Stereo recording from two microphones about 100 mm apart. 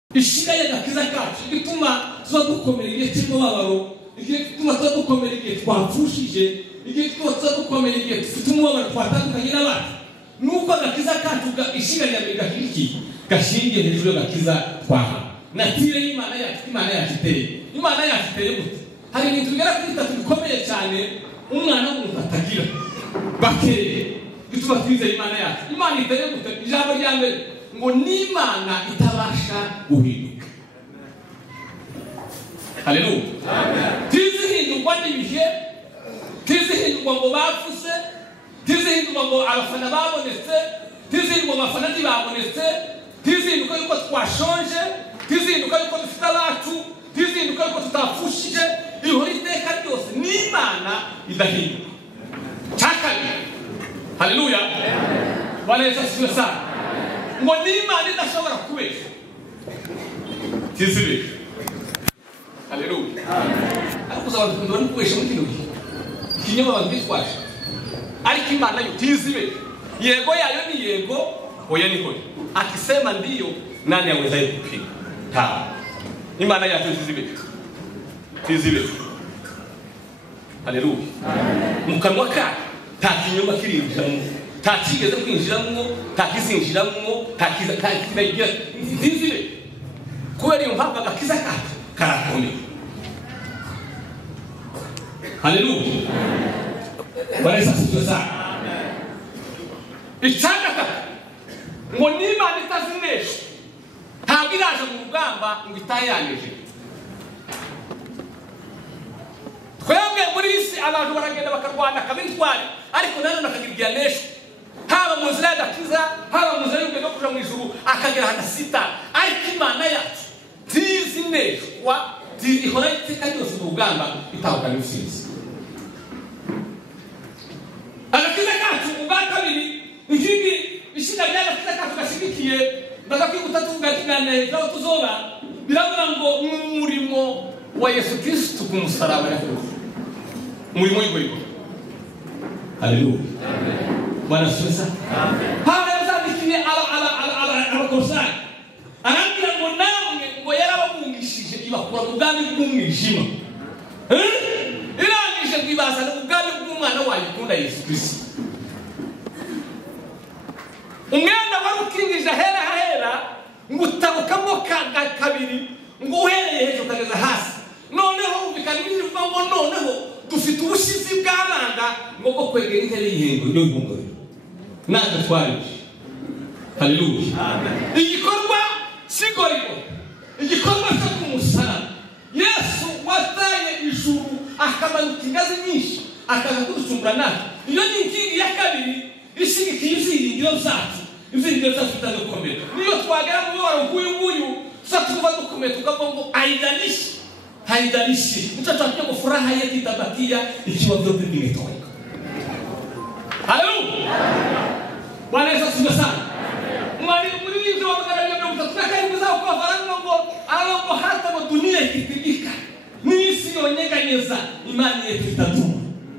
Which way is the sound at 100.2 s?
15° right (ahead or behind).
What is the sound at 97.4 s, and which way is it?
A man's voice, 15° left (ahead or behind).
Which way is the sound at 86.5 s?
Centre (ahead or behind).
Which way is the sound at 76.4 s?
5° right (ahead or behind).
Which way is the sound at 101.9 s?
15° right (ahead or behind).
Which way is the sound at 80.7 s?
5° right (ahead or behind).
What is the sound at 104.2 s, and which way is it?
A man's voice, 5° right (ahead or behind).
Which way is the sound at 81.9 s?
5° right (ahead or behind).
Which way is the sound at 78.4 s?
10° right (ahead or behind).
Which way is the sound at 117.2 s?
10° right (ahead or behind).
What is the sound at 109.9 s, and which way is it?
A man's voice, centre (ahead or behind).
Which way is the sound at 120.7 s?
Centre (ahead or behind).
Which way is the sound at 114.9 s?
Centre (ahead or behind).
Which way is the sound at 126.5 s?
35° right (ahead or behind).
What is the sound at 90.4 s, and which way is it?
A man's voice, centre (ahead or behind).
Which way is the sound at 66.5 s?
5° left (ahead or behind).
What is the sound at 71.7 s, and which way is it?
A man's voice, 5° right (ahead or behind).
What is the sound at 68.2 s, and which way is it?
A man's voice, 5° right (ahead or behind).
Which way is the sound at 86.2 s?
5° right (ahead or behind).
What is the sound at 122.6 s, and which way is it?
A man's voice, 10° left (ahead or behind).